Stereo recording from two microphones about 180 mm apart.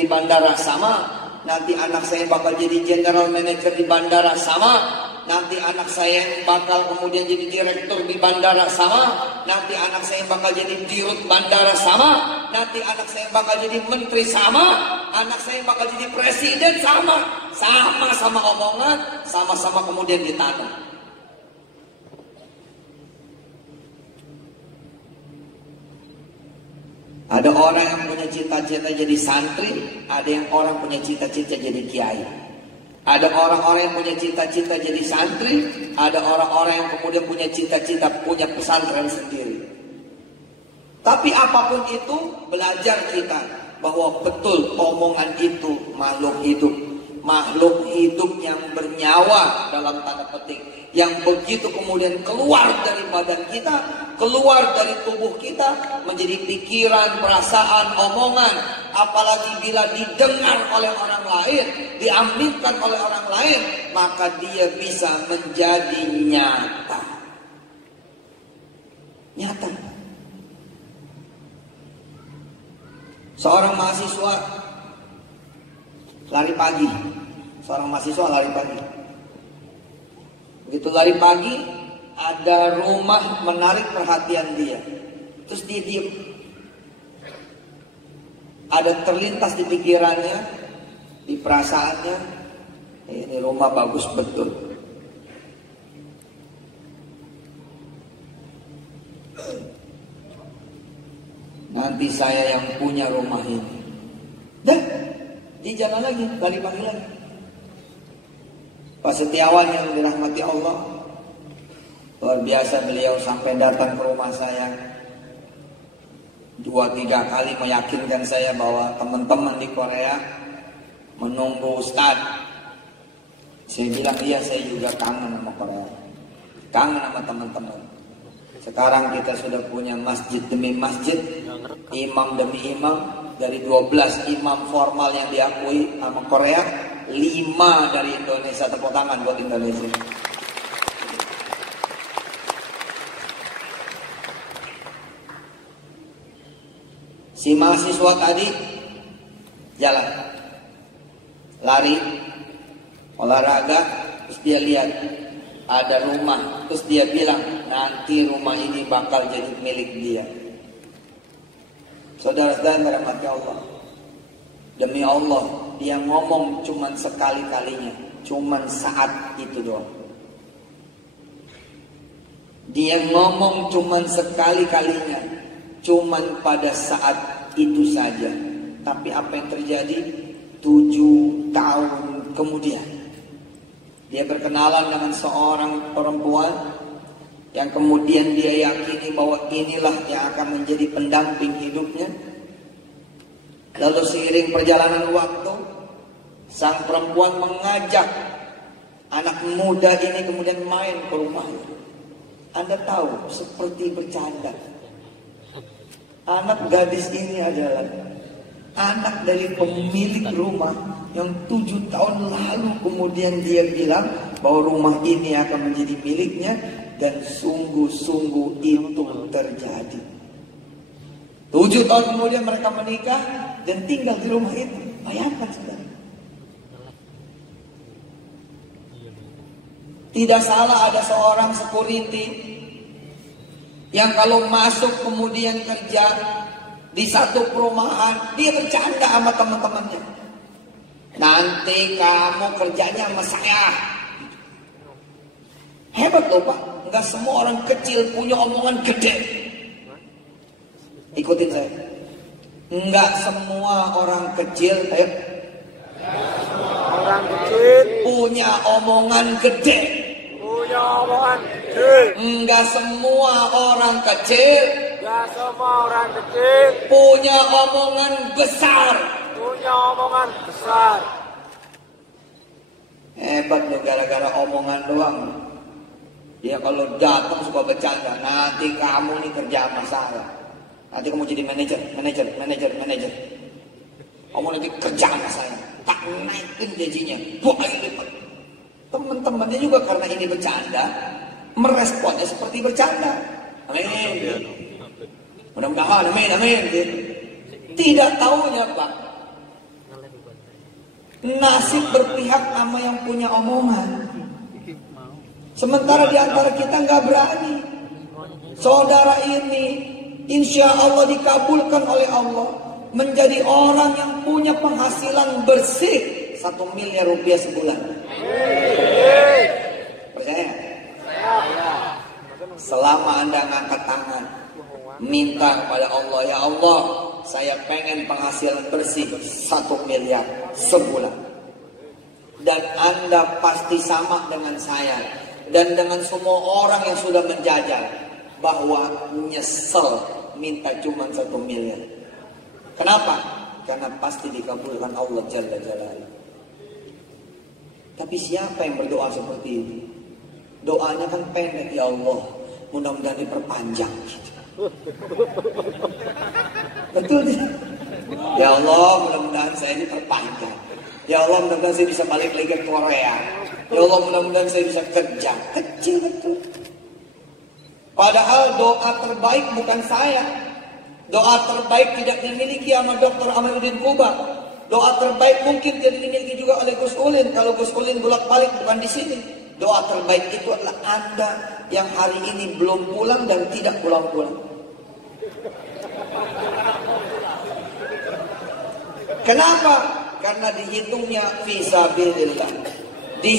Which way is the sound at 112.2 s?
35° right (ahead or behind).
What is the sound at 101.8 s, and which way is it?
A man's voice, 35° right (ahead or behind).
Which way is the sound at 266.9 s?
35° right (ahead or behind).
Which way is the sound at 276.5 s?
35° right (ahead or behind).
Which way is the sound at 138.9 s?
35° right (ahead or behind).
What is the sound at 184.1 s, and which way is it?
A man's voice, 35° right (ahead or behind).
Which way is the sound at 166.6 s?
35° right (ahead or behind).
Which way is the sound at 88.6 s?
35° right (ahead or behind).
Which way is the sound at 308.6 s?
35° right (ahead or behind).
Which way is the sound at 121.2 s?
35° right (ahead or behind).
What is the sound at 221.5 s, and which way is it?
A man's voice, 35° right (ahead or behind).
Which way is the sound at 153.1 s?
35° right (ahead or behind).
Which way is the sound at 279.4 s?
35° right (ahead or behind).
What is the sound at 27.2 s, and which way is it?
A man's voice, 35° right (ahead or behind).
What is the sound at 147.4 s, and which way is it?
A man's voice, 35° right (ahead or behind).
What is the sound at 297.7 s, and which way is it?
A man's voice, 35° right (ahead or behind).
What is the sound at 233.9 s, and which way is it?
A man's voice, 35° right (ahead or behind).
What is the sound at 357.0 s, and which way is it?
A man's voice, 35° right (ahead or behind).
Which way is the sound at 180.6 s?
35° right (ahead or behind).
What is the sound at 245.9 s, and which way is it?
A man's voice, 35° right (ahead or behind).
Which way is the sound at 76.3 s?
35° right (ahead or behind).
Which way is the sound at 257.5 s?
15° right (ahead or behind).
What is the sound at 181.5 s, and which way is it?
Speech, 35° right (ahead or behind).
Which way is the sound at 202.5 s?
35° right (ahead or behind).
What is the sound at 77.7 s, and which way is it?
A man's voice, 35° right (ahead or behind).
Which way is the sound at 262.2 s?
35° right (ahead or behind).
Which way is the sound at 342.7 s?
35° right (ahead or behind).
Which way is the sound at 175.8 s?
35° right (ahead or behind).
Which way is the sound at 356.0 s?
60° left (ahead or behind).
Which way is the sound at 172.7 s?
35° right (ahead or behind).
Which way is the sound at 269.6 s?
10° right (ahead or behind).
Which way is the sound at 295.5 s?
35° right (ahead or behind).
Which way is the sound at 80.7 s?
35° right (ahead or behind).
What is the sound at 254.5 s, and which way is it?
A man's voice, 35° right (ahead or behind).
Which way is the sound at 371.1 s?
35° right (ahead or behind).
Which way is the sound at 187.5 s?
35° right (ahead or behind).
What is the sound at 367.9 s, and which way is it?
A man's voice, 35° right (ahead or behind).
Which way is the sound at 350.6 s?
35° right (ahead or behind).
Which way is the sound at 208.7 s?
35° right (ahead or behind).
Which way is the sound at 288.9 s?
35° right (ahead or behind).